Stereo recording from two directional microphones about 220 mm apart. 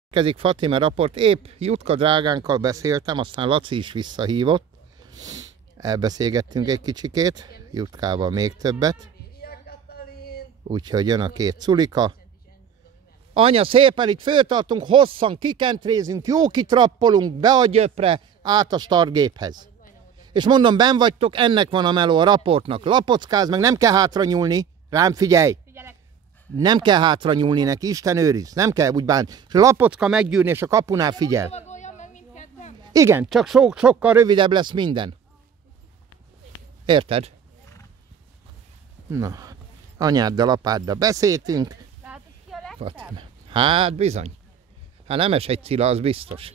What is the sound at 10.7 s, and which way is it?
Speech, 20° right (ahead or behind).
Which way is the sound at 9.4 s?
45° left (ahead or behind).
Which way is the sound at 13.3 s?
25° right (ahead or behind).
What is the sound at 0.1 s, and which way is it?
Speech, 25° right (ahead or behind).